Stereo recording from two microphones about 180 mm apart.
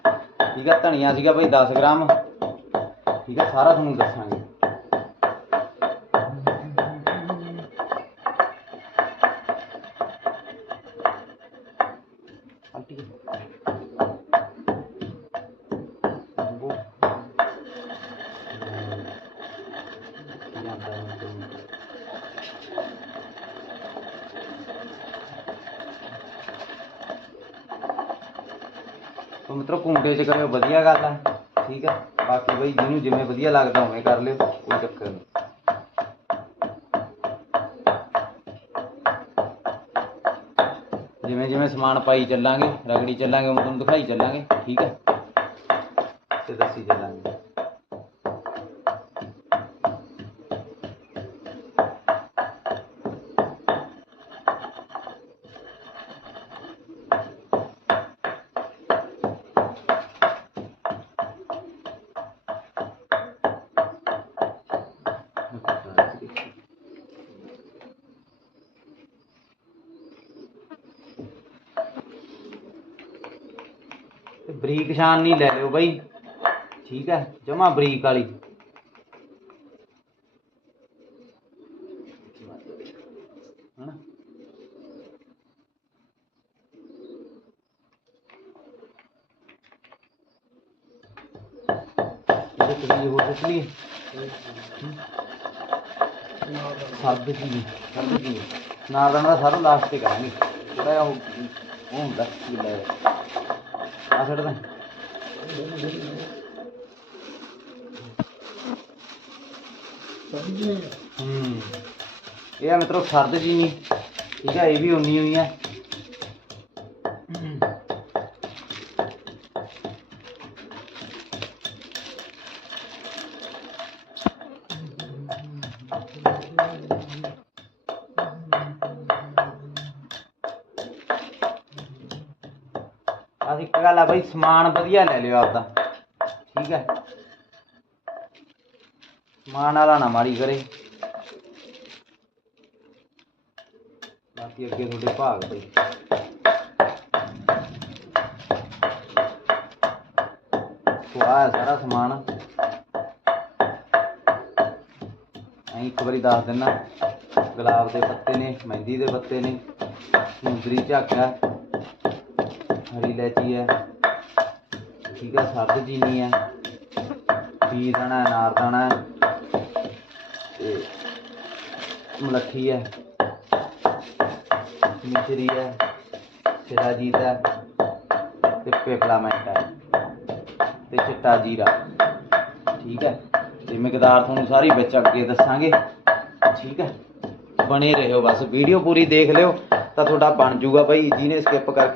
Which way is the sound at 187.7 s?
35° left (ahead or behind).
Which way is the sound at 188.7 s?
10° left (ahead or behind).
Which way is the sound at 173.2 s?
20° right (ahead or behind).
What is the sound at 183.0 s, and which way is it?
Speech, 30° left (ahead or behind).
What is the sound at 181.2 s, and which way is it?
Speech, 15° left (ahead or behind).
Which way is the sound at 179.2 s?
20° right (ahead or behind).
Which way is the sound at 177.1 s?
20° right (ahead or behind).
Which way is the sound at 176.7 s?
5° left (ahead or behind).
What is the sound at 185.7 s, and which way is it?
Music, 15° right (ahead or behind).